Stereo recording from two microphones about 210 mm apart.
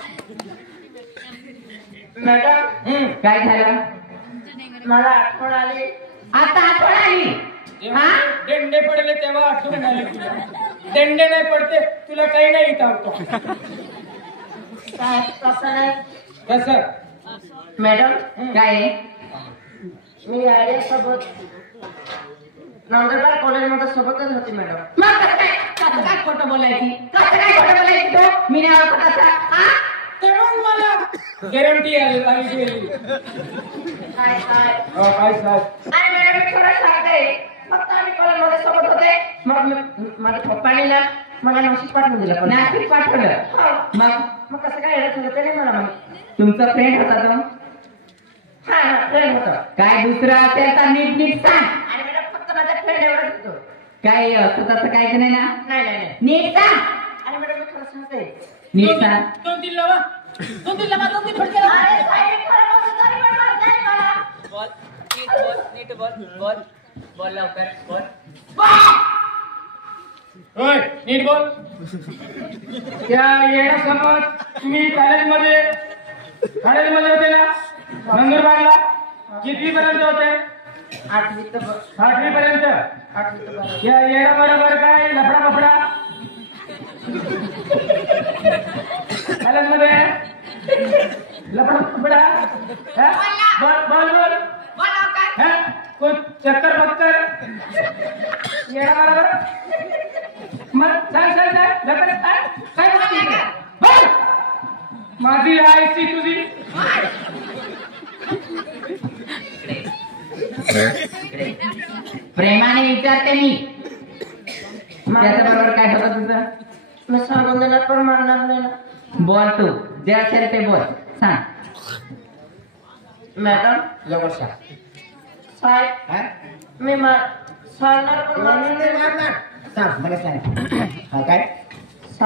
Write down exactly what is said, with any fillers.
Madam काय झालं? मला आठवण आली. आता आठवण आली? हा दंडे पडले तेव्हा आठवण आली तुला. दंडे नाही पडते तुला काही नाही येतो. कसं नाही कसं मॅडम काय मी आर्यासोबत नंदुरबार कॉलेजमध्ये सोबतच होती मॅडम. मग कसं काय कसं काय खोटं बोलायची? कसं काय खोटं बोलायची? तो मी नाही ओळखत असा. तेव्हा मला गॅरंटी आली गेली. काय साहेब हो काय साहेब नाही मॅडम मी खरं सांगते. फक्त आम्ही कॉलेजमध्ये सोबत होते. मग माझ्या पप्पाने मला नाशिक पाठवून दिलं. नाशिक पाठवलं मग मग कसं काय एवढं झालं ते नाही मला माहिती. तुमचा फ्रेंड होता तो? हा फ्रेंड होता. काय दुसरं असेल तर नीट नीट सांग. आणि मॅडम फक्त माझा फ्रेंड एवढंच होतो. काय असं तसं काय नाही ना? नाही नाही नीट सांग. आणि मॅडम मी खरं सांगते. नीट सांग. दोन तीन लावा दोन तीन लावा दोन तीन फटके लावा. अरे साहेब खरं बोलतो तरी पण मारताय मला. बोल नीट बोल नीट बोल बोल बोल लवकर बोल. ओय नीट बोल. त्या येणा समज तुम्ही कॉलेजमध्ये कॉलेजमध्ये होते ना नंदुरबारला? कितवी पर्यंत होते? आठवी तर आठवी पर्यंत. आठवी तर या येणा बरोबर काय लफडा बफडा कॉलेजमध्ये लफडा बफडा बोल बोल बोल कोण चक्कर बक्कर येणा बरोबर मग सांग सांग सांग लफडा काय काय माझी आईची तुझी प्रेमाने विचारते मी त्याच्या बरोबर काय होतं तुझं? मी सांगून देणार पण मानणार नाही ना. बोल तू जे असेल ते बोल सांग. मॅडम लवकर साहेब मी सांगणार पण मानणार नाही. सांग मला सांग. हा काय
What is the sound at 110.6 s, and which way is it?
Speech, 60° left (ahead or behind).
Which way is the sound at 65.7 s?
15° right (ahead or behind).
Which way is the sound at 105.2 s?
50° right (ahead or behind).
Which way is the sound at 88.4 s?
55° right (ahead or behind).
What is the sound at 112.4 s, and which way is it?
Speech, 55° right (ahead or behind).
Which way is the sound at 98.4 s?
60° left (ahead or behind).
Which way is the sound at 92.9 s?
55° right (ahead or behind).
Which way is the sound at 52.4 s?
50° right (ahead or behind).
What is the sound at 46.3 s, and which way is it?
A man's voice, 50° right (ahead or behind).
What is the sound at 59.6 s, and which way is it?
A man's voice, centre (ahead or behind).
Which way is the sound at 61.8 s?
55° right (ahead or behind).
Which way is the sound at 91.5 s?
55° right (ahead or behind).